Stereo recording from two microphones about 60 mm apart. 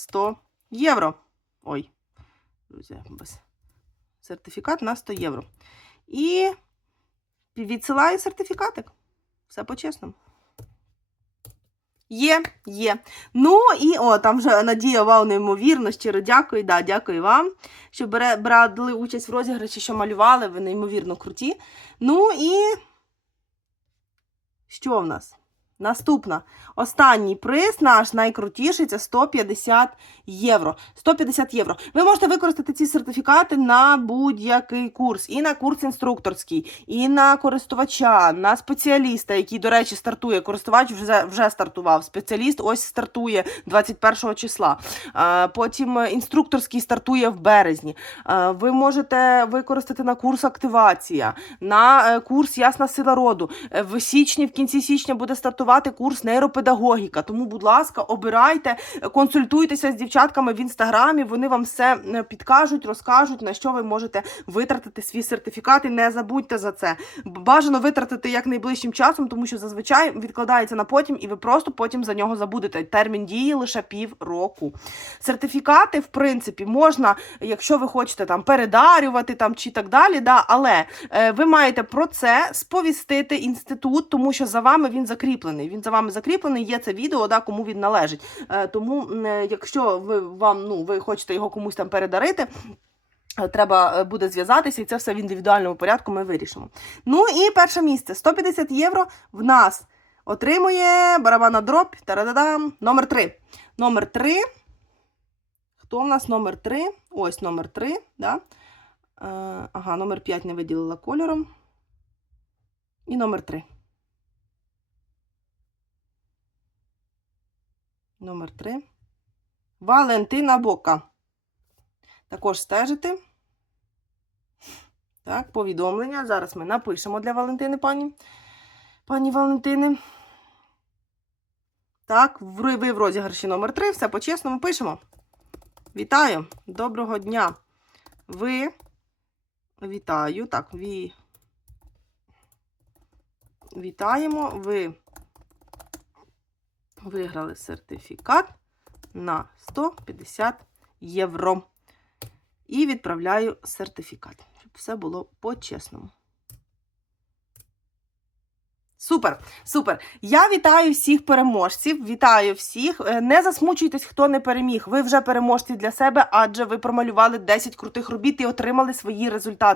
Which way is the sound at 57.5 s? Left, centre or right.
Right.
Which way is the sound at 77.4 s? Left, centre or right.
Right.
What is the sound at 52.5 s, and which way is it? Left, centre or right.
Speech, left.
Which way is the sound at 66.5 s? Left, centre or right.
Centre.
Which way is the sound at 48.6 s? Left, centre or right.
Left.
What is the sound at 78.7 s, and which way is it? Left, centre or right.
Speech, centre.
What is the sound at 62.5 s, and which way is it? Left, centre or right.
Speech, right.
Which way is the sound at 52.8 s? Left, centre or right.
Left.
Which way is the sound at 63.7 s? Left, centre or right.
Right.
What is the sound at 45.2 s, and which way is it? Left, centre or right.
Speech, centre.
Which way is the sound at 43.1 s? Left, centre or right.
Centre.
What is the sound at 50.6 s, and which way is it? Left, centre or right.
Speech, right.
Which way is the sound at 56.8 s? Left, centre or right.
Left.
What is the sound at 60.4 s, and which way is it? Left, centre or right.
Speech, centre.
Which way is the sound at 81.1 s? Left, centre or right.
Centre.